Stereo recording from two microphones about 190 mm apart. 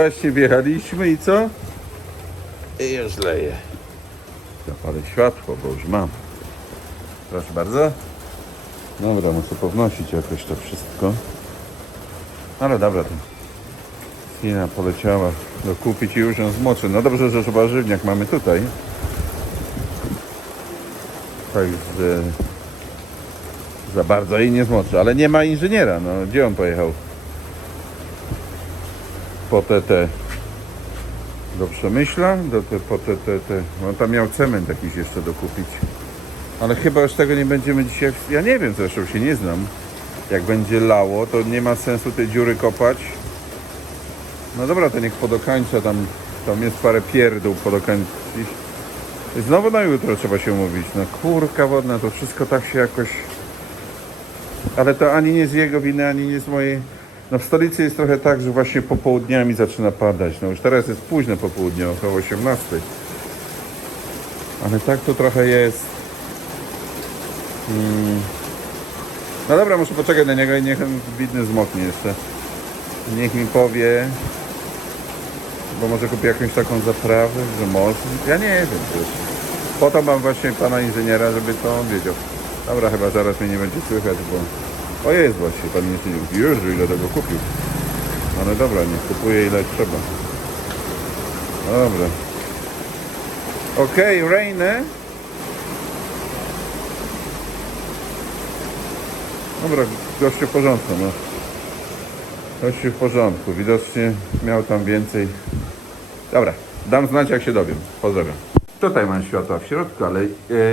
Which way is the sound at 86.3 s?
5° right (ahead or behind).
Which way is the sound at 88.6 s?
Centre (ahead or behind).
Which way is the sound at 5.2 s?
Centre (ahead or behind).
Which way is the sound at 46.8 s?
10° right (ahead or behind).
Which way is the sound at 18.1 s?
15° right (ahead or behind).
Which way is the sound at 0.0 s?
Centre (ahead or behind).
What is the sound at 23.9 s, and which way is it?
Speech, 5° right (ahead or behind).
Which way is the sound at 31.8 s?
10° right (ahead or behind).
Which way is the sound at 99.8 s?
5° right (ahead or behind).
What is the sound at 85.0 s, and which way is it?
Speech, 15° right (ahead or behind).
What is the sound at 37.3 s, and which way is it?
Speech, 15° right (ahead or behind).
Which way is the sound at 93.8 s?
10° right (ahead or behind).